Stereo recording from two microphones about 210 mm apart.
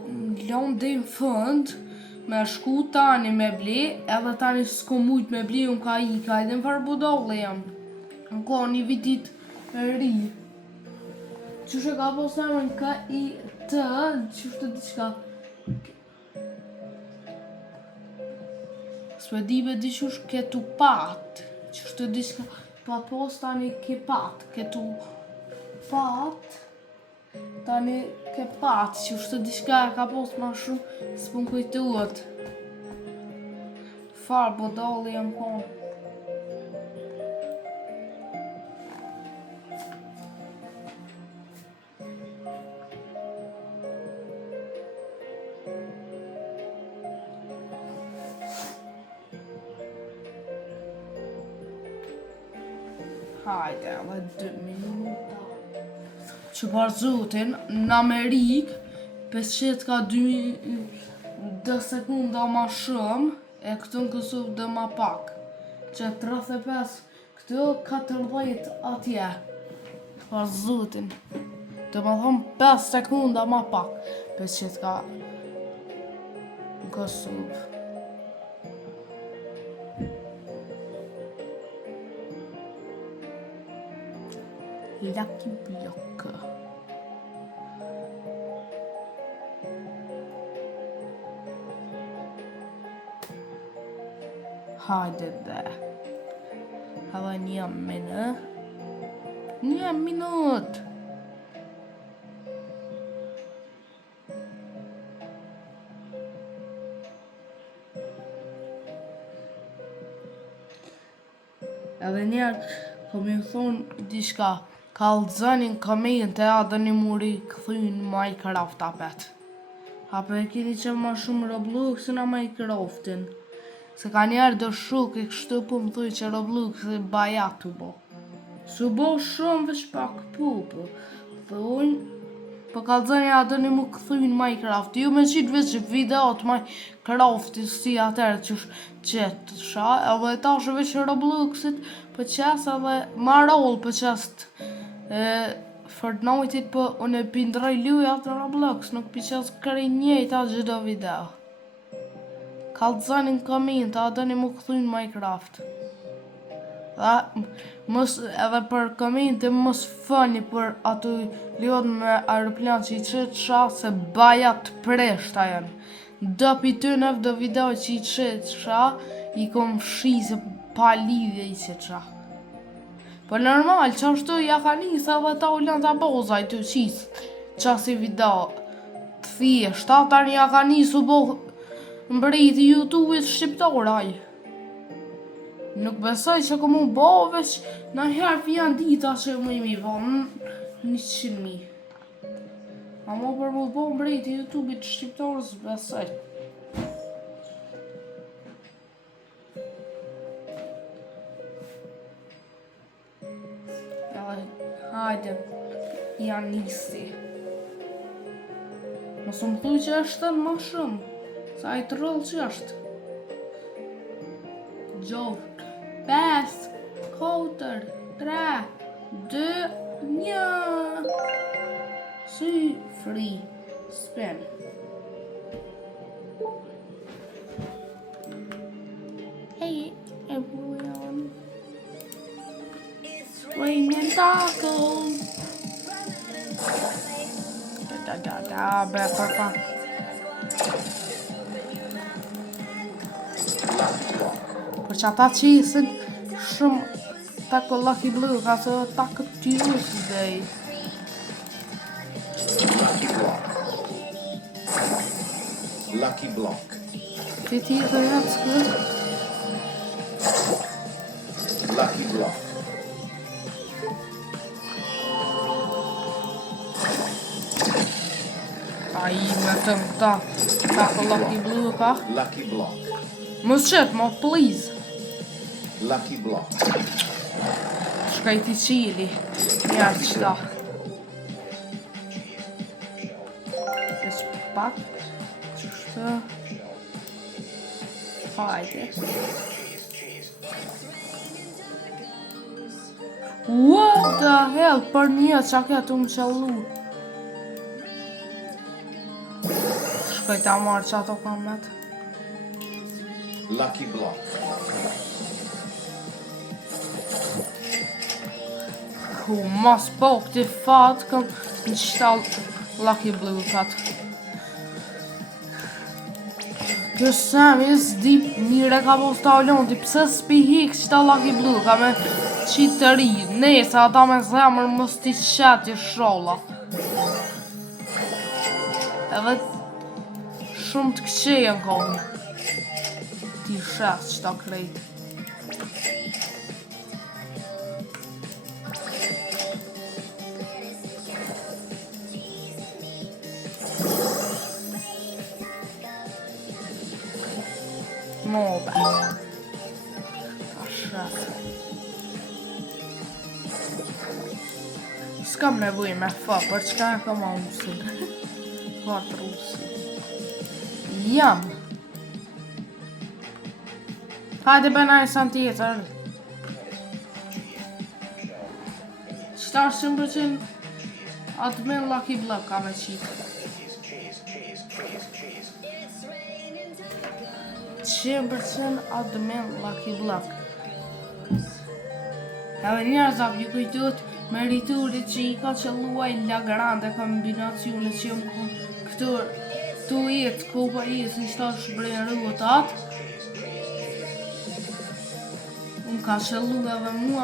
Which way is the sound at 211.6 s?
5° left (ahead or behind).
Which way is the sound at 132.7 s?
5° right (ahead or behind).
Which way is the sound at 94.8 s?
15° left (ahead or behind).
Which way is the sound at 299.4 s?
10° left (ahead or behind).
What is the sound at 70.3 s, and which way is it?
Speech, 25° left (ahead or behind).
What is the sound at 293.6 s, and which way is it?
Music, 10° right (ahead or behind).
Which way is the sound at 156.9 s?
Centre (ahead or behind).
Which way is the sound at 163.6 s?
5° right (ahead or behind).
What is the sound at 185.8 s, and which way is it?
A man's voice, 15° left (ahead or behind).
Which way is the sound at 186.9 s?
10° left (ahead or behind).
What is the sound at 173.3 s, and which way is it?
Speech, centre (ahead or behind).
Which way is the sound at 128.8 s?
10° right (ahead or behind).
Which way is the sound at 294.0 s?
15° left (ahead or behind).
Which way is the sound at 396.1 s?
Centre (ahead or behind).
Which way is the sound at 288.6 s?
10° left (ahead or behind).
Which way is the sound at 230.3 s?
Centre (ahead or behind).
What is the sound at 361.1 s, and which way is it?
A woman's voice, 15° right (ahead or behind).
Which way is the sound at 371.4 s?
5° left (ahead or behind).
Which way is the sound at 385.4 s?
5° right (ahead or behind).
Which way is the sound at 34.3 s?
5° left (ahead or behind).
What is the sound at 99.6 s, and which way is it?
Speech, centre (ahead or behind).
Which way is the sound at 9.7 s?
15° left (ahead or behind).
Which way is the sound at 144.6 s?
5° right (ahead or behind).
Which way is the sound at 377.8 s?
10° right (ahead or behind).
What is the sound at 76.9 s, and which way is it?
Speech, 15° left (ahead or behind).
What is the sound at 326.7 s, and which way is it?
Music, 10° left (ahead or behind).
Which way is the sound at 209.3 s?
5° left (ahead or behind).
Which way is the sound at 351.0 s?
10° left (ahead or behind).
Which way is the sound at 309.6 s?
5° right (ahead or behind).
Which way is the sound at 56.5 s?
Centre (ahead or behind).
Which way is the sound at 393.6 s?
10° left (ahead or behind).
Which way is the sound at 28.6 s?
5° left (ahead or behind).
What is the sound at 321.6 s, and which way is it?
A woman's voice, 5° right (ahead or behind).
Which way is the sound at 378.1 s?
15° left (ahead or behind).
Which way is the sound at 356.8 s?
15° right (ahead or behind).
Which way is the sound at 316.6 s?
10° left (ahead or behind).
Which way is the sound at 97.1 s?
Centre (ahead or behind).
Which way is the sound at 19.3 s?
Centre (ahead or behind).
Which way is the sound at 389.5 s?
10° left (ahead or behind).